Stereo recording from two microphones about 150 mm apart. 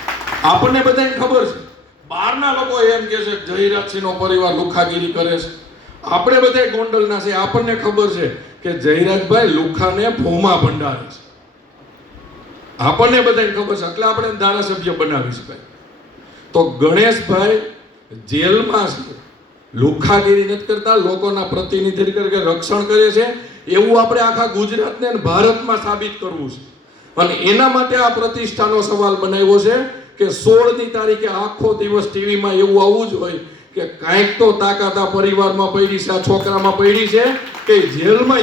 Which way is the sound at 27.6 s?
25° right (ahead or behind).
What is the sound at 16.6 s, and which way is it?
A man's voice, 25° right (ahead or behind).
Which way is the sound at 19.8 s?
25° right (ahead or behind).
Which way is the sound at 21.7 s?
30° right (ahead or behind).